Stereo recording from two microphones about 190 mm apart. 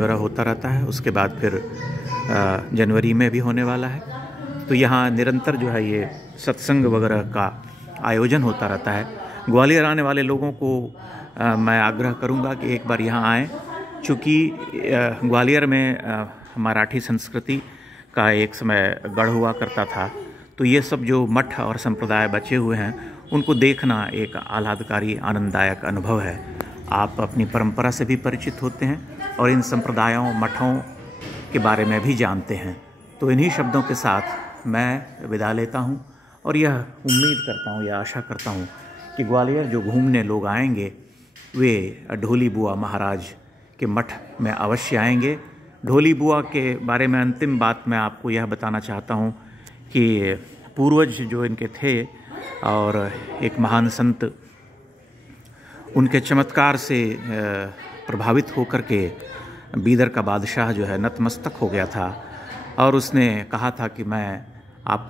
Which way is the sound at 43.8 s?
5° right (ahead or behind).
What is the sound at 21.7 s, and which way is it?
A man's voice, centre (ahead or behind).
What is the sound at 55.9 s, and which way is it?
Speech, centre (ahead or behind).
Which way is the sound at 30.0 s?
5° right (ahead or behind).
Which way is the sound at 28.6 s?
15° right (ahead or behind).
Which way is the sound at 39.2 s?
20° right (ahead or behind).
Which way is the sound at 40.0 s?
5° right (ahead or behind).